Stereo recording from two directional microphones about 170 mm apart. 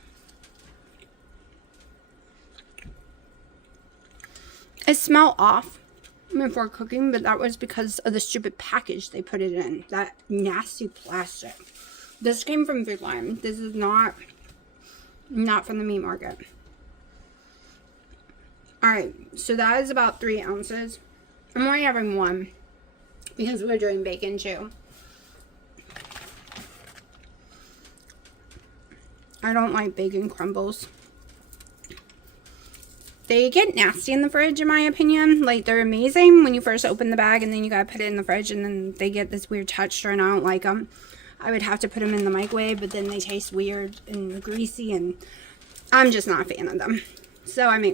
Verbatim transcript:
It smelled off before cooking, but that was because of the stupid package they put it in. That nasty plastic. This came from Food Lion. This is not, not from the meat market. Alright, so that is about three ounces. I'm only having one because we're doing bacon too. I don't like bacon crumbles. They get nasty in the fridge, in my opinion. Like, they're amazing when you first open the bag, and then you gotta put it in the fridge, and then they get this weird texture, and I don't like them. I would have to put them in the microwave, but then they taste weird and greasy, and I'm just not a fan of them. So I make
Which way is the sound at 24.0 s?
65° right (ahead or behind).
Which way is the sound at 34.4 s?
70° right (ahead or behind).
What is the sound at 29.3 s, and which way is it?
Speech, 80° right.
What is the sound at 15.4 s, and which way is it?
Speech, 45° right (ahead or behind).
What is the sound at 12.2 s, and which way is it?
Speech, 40° right (ahead or behind).